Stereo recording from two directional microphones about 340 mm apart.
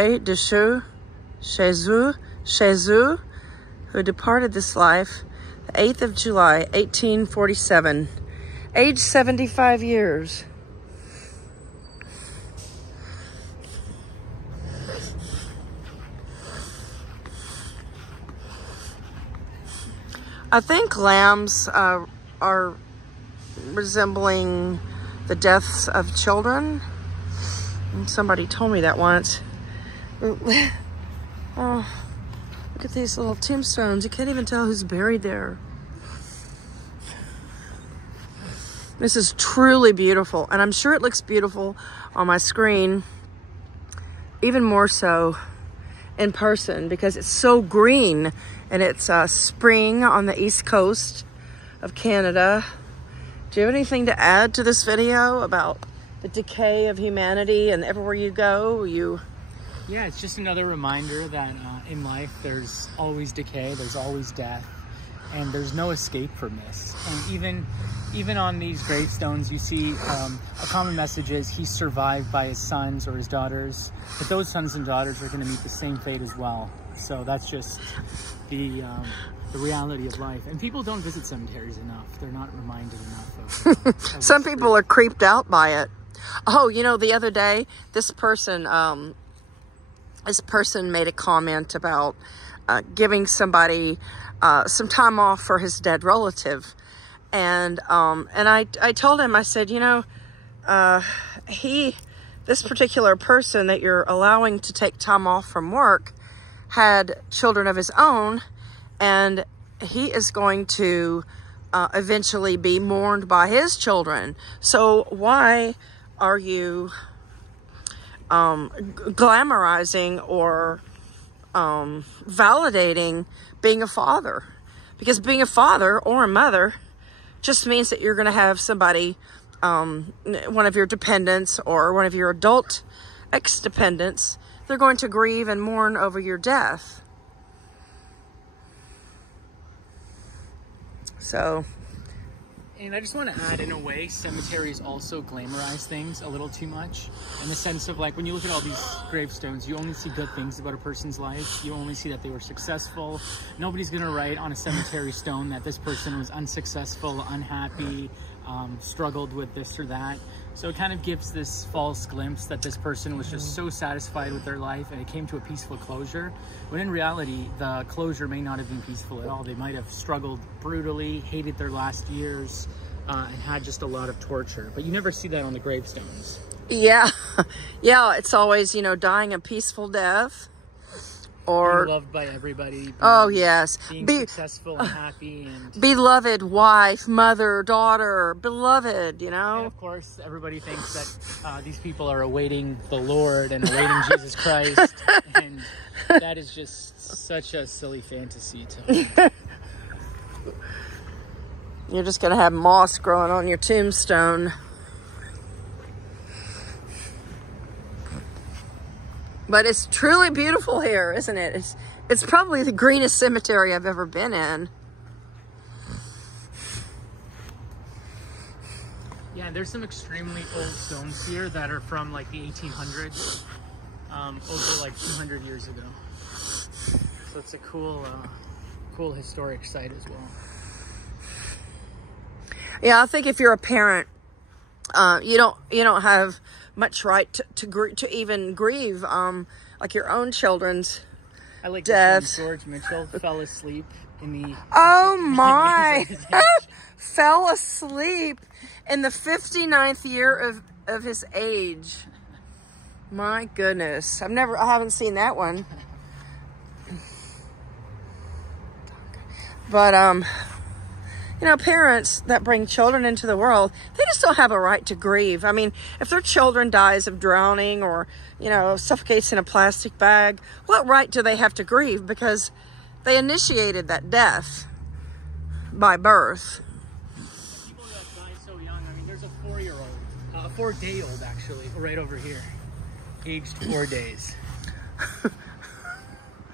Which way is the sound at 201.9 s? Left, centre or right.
Centre.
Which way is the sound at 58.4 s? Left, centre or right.
Centre.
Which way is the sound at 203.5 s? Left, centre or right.
Right.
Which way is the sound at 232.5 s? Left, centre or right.
Centre.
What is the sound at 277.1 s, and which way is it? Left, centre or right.
Snort, centre.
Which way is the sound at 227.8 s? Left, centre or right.
Right.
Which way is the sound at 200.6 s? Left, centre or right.
Right.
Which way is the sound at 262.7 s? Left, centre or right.
Centre.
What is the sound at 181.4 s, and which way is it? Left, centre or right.
Speech, centre.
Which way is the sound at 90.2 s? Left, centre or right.
Centre.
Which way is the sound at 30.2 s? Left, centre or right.
Centre.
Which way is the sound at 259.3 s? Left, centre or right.
Centre.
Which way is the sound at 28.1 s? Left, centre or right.
Centre.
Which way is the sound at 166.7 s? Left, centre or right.
Centre.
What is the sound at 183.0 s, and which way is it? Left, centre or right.
Speech, centre.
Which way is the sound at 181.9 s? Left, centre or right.
Right.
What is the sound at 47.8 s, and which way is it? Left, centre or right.
Speech, centre.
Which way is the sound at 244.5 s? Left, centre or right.
Centre.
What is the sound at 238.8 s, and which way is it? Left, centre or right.
A woman's voice, centre.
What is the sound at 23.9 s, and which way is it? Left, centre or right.
Speech, centre.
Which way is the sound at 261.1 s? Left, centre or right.
Centre.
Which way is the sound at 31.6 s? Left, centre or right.
Centre.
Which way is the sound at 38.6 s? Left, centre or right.
Centre.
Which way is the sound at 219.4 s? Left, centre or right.
Centre.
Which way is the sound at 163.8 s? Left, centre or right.
Centre.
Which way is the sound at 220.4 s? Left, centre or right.
Centre.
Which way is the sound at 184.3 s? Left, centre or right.
Right.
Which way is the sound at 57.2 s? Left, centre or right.
Right.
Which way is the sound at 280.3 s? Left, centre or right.
Right.